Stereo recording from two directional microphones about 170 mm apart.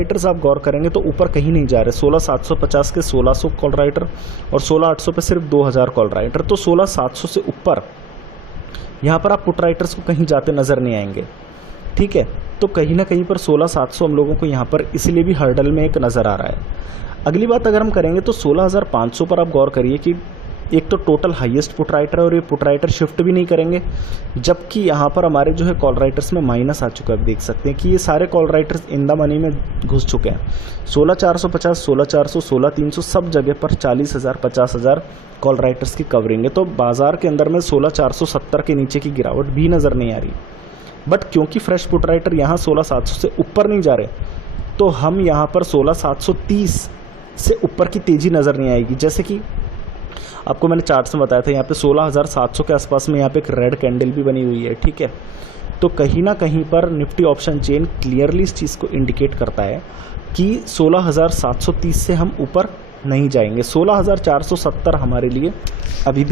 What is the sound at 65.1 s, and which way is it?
Speech, 25° right (ahead or behind).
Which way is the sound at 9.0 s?
35° right (ahead or behind).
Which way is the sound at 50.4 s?
30° right (ahead or behind).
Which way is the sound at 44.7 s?
40° right (ahead or behind).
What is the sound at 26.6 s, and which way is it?
A man's voice, 20° right (ahead or behind).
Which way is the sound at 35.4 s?
40° right (ahead or behind).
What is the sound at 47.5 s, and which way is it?
Speech, 35° right (ahead or behind).